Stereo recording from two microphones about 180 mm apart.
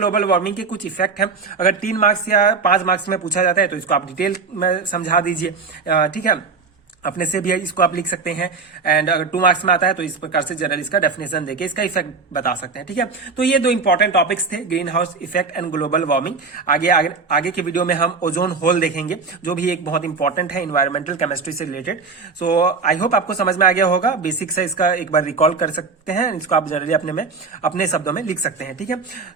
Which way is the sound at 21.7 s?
50° left (ahead or behind).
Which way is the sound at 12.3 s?
50° left (ahead or behind).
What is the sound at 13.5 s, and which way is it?
Speech, 70° left (ahead or behind).